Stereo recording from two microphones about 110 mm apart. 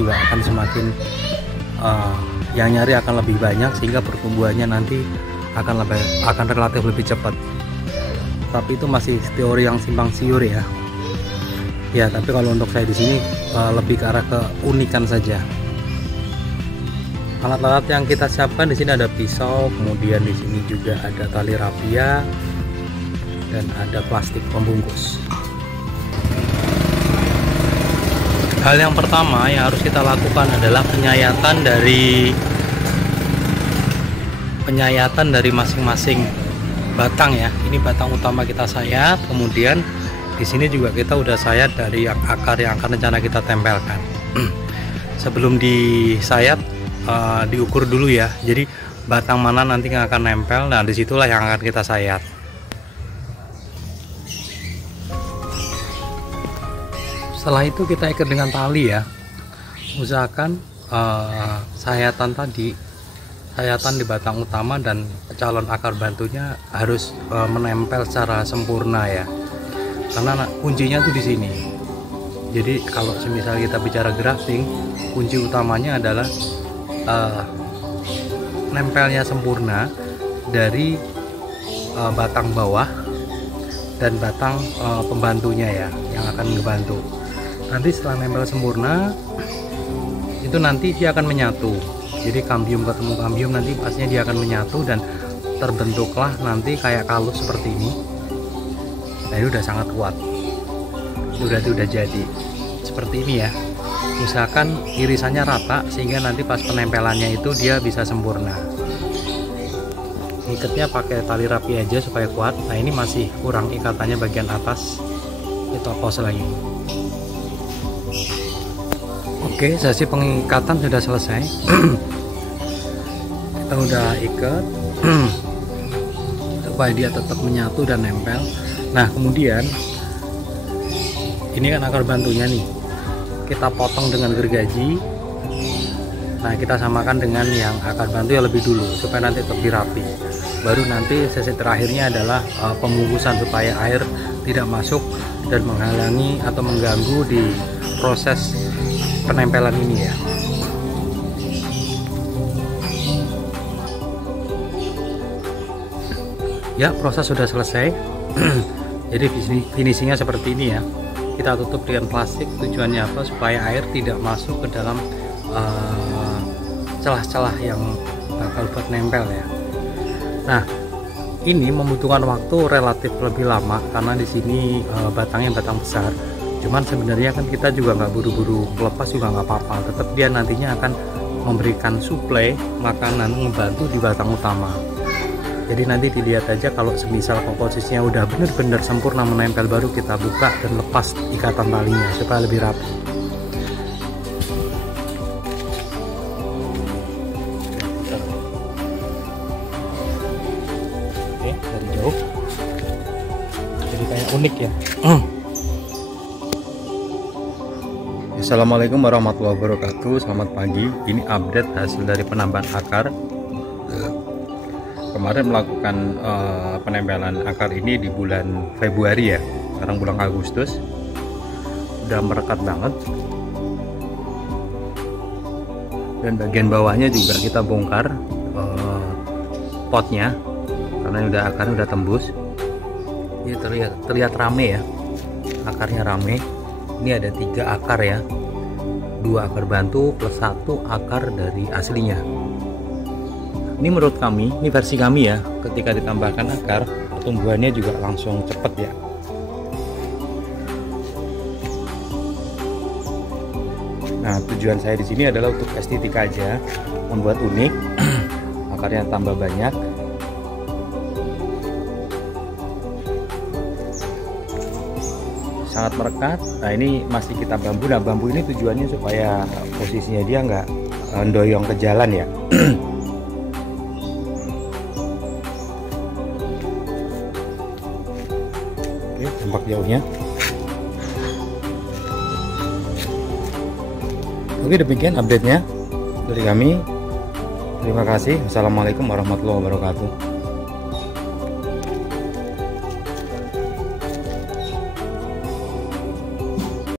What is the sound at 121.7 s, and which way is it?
Speech, 20° right (ahead or behind).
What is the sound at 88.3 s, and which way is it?
Speech, 10° left (ahead or behind).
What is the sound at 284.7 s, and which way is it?
Speech, 35° right (ahead or behind).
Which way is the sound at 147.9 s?
5° right (ahead or behind).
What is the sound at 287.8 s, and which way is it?
Speech, 25° right (ahead or behind).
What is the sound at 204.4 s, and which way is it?
Speech, 60° right (ahead or behind).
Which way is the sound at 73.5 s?
5° left (ahead or behind).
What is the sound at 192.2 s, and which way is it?
Speech, 25° right (ahead or behind).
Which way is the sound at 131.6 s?
35° right (ahead or behind).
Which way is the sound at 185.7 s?
30° right (ahead or behind).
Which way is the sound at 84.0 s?
5° left (ahead or behind).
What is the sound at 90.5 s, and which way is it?
Speech, 5° left (ahead or behind).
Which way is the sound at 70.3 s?
10° left (ahead or behind).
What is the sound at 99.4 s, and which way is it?
Speech, 5° right (ahead or behind).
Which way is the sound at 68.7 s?
5° left (ahead or behind).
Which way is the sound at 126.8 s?
5° right (ahead or behind).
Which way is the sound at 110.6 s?
5° right (ahead or behind).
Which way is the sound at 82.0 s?
10° left (ahead or behind).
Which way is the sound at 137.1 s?
15° right (ahead or behind).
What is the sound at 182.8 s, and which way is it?
Speech, 35° right (ahead or behind).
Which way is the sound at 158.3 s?
25° right (ahead or behind).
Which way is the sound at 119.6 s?
10° right (ahead or behind).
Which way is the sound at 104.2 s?
5° left (ahead or behind).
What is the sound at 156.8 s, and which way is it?
Speech, 10° right (ahead or behind).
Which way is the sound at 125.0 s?
20° right (ahead or behind).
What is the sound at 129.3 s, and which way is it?
Speech, 25° right (ahead or behind).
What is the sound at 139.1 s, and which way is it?
Speech, 15° right (ahead or behind).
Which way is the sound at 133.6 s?
Centre (ahead or behind).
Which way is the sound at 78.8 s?
5° left (ahead or behind).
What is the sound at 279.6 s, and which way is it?
Speech, 35° right (ahead or behind).